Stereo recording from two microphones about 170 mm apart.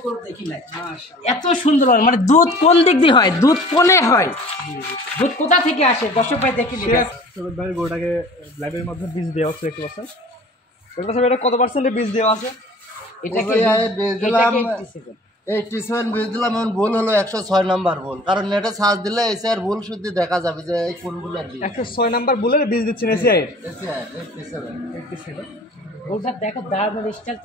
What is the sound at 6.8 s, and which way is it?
Speech, 55° left (ahead or behind).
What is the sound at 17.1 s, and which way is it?
A man's voice, 15° right (ahead or behind).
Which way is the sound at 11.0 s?
40° left (ahead or behind).